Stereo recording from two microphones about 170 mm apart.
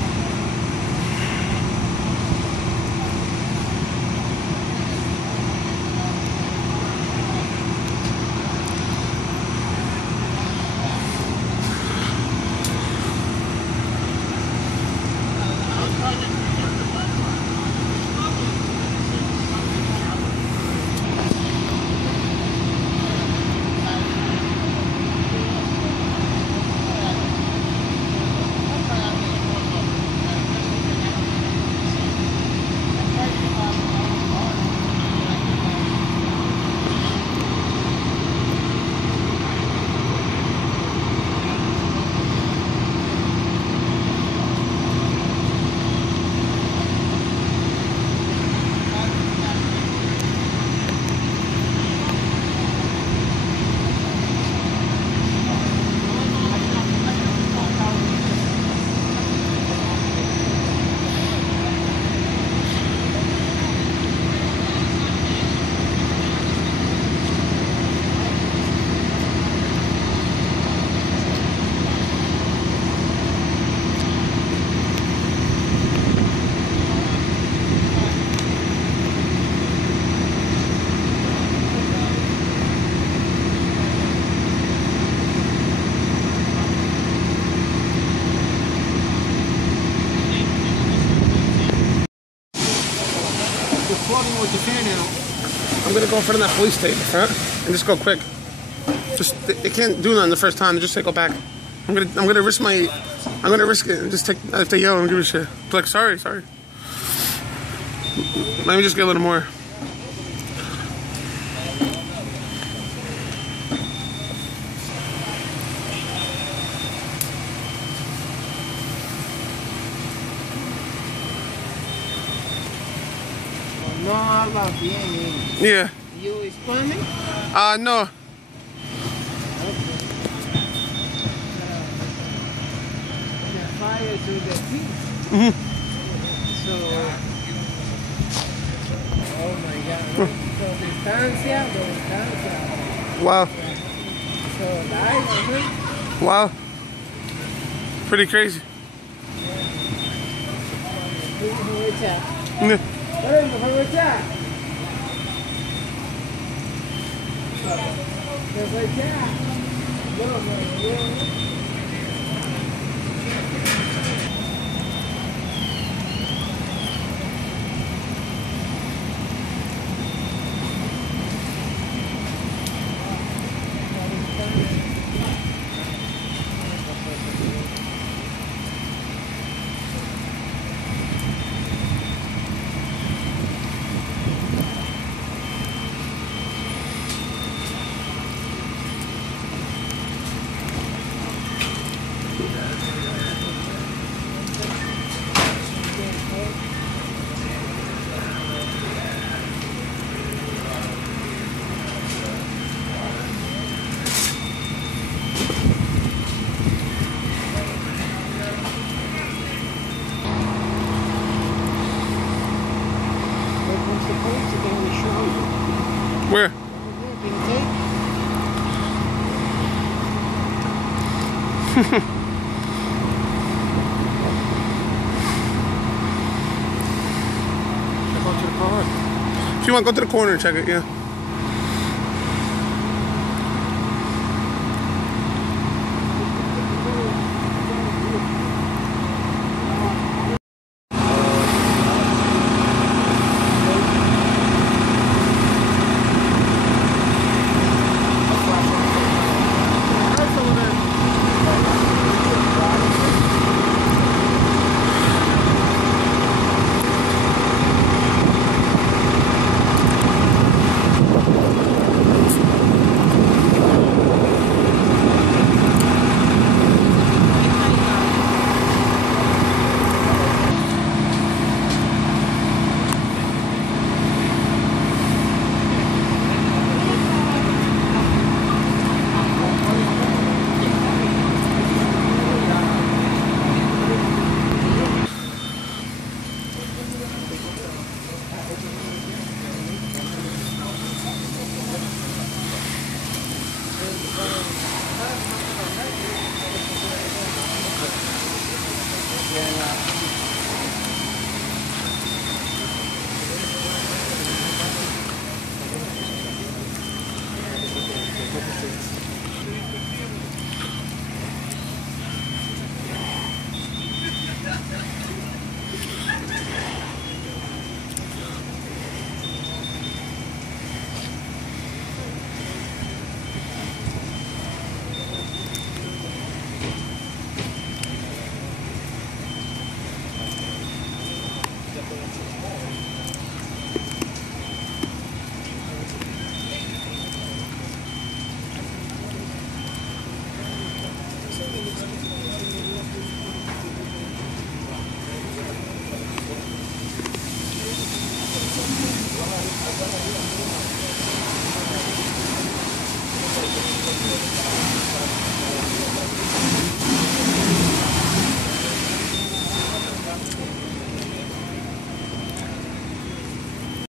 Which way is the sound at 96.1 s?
25° right (ahead or behind).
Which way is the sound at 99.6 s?
20° right (ahead or behind).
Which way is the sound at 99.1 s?
10° right (ahead or behind).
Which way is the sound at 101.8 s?
15° right (ahead or behind).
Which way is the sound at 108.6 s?
10° right (ahead or behind).